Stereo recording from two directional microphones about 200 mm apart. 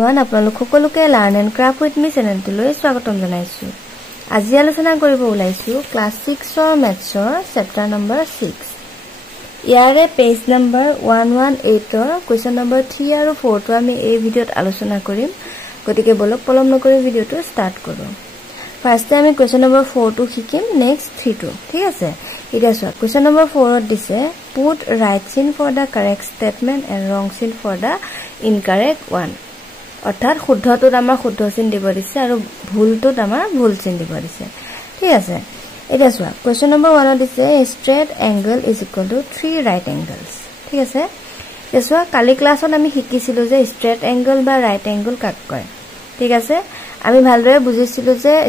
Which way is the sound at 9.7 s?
25° left (ahead or behind).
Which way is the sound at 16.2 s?
10° left (ahead or behind).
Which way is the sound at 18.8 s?
20° left (ahead or behind).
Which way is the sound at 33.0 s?
10° left (ahead or behind).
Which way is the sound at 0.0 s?
15° left (ahead or behind).